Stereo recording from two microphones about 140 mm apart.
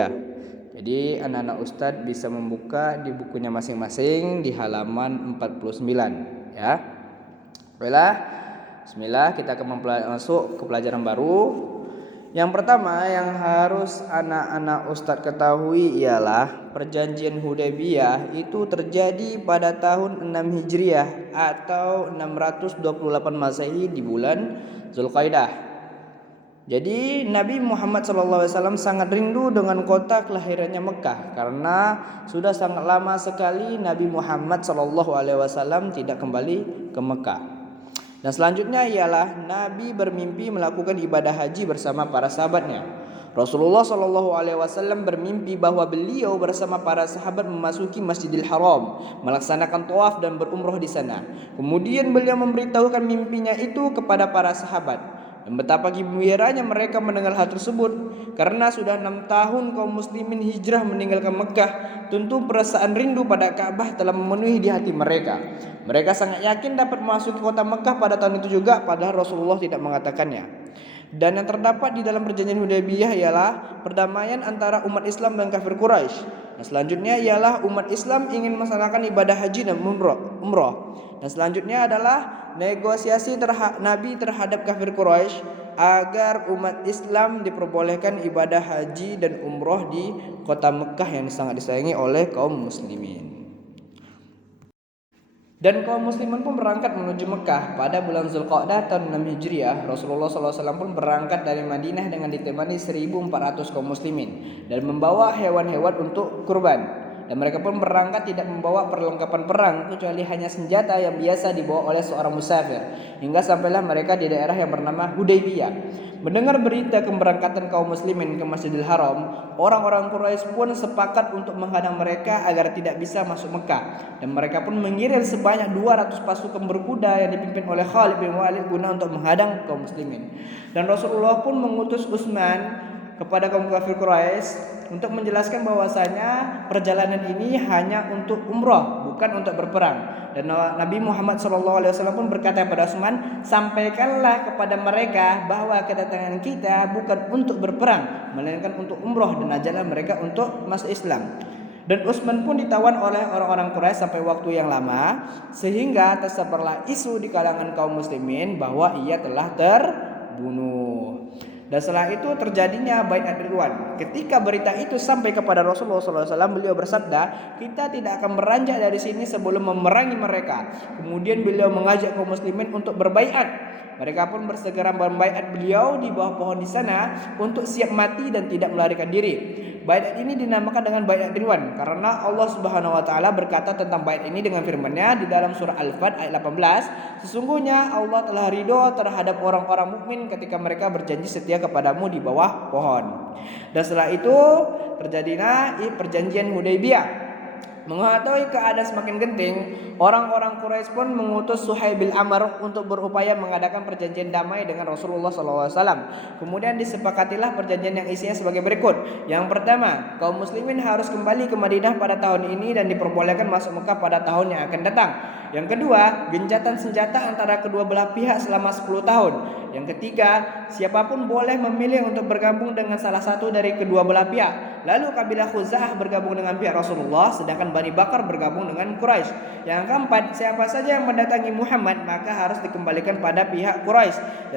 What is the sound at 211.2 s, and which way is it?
A man's voice, 50° right (ahead or behind).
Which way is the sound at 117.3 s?
45° right (ahead or behind).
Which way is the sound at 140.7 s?
50° right (ahead or behind).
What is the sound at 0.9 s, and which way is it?
A man's voice, 30° right (ahead or behind).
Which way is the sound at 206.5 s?
50° right (ahead or behind).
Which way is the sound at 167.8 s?
45° right (ahead or behind).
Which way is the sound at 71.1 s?
40° right (ahead or behind).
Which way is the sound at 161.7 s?
55° right (ahead or behind).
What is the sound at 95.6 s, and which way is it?
A man's voice, 40° right (ahead or behind).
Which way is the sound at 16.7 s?
30° right (ahead or behind).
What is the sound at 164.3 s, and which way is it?
A woman's voice, 50° right (ahead or behind).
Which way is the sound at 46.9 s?
40° right (ahead or behind).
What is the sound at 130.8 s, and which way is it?
A woman's voice, 55° right (ahead or behind).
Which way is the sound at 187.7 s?
45° right (ahead or behind).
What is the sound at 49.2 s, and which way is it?
A man's voice, 40° right (ahead or behind).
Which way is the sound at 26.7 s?
30° right (ahead or behind).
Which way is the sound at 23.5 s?
30° right (ahead or behind).